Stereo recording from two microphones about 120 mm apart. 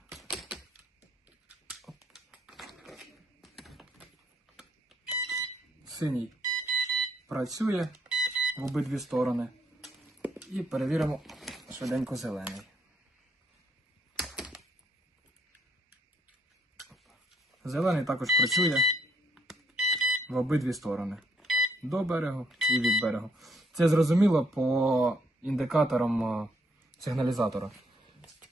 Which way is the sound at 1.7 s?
Centre (ahead or behind).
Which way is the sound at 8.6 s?
Centre (ahead or behind).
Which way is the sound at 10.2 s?
10° right (ahead or behind).